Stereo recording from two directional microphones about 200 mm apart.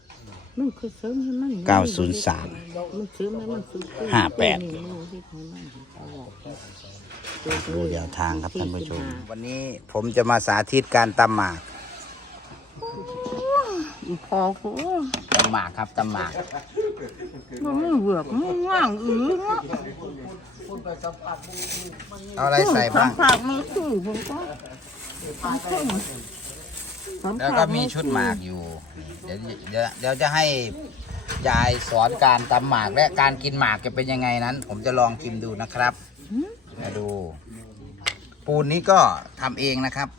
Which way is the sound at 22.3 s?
15° right (ahead or behind).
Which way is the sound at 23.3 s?
Centre (ahead or behind).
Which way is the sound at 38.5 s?
5° right (ahead or behind).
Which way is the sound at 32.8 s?
5° left (ahead or behind).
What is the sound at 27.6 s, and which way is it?
A man's voice, centre (ahead or behind).